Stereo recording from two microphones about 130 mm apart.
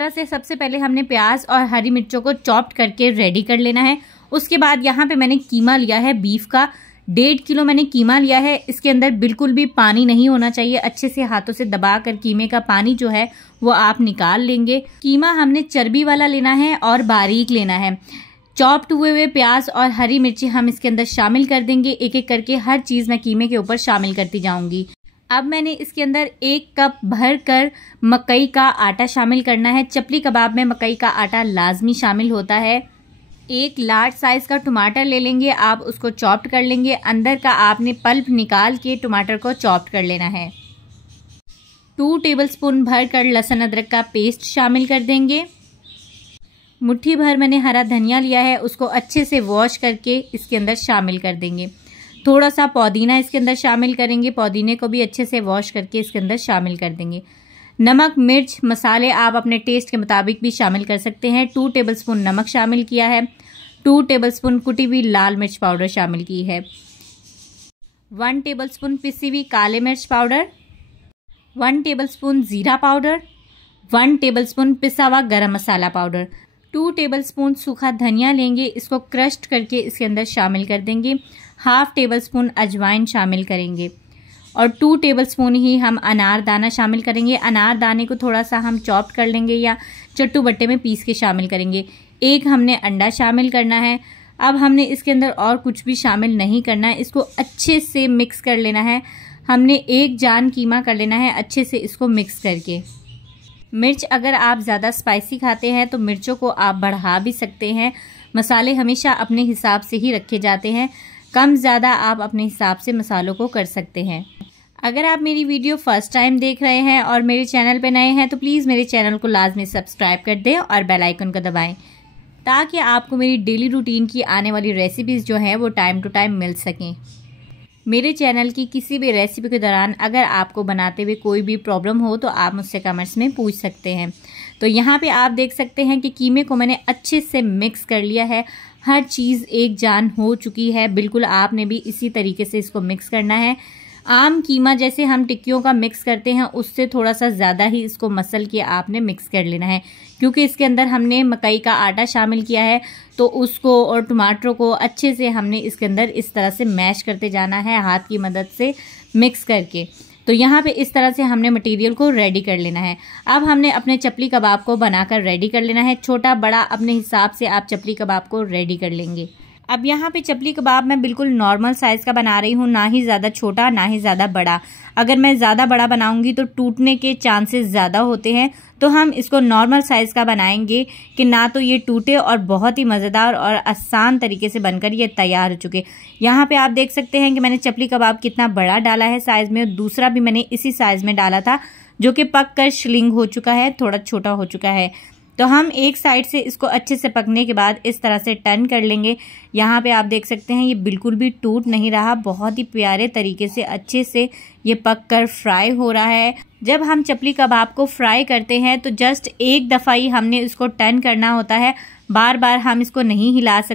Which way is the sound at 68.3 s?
30° left (ahead or behind).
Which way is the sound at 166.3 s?
30° left (ahead or behind).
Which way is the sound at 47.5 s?
35° left (ahead or behind).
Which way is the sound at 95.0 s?
30° left (ahead or behind).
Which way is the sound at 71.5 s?
30° left (ahead or behind).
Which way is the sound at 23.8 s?
30° left (ahead or behind).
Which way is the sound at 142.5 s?
35° left (ahead or behind).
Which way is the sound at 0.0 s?
20° left (ahead or behind).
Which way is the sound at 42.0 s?
30° left (ahead or behind).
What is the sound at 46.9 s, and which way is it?
Speech, 35° left (ahead or behind).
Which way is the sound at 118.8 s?
30° left (ahead or behind).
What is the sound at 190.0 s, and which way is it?
A woman's voice, 15° left (ahead or behind).